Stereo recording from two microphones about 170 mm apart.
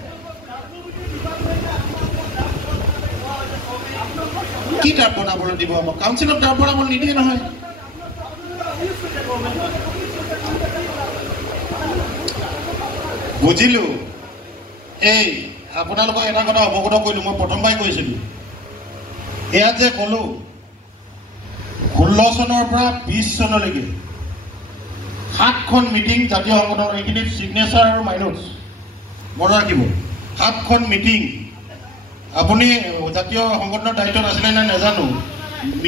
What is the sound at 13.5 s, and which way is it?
A man's voice, 65° right (ahead or behind).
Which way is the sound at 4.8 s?
90° right.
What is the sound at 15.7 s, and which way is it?
A man's voice, 65° right (ahead or behind).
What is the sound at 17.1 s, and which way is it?
Speech, 50° right (ahead or behind).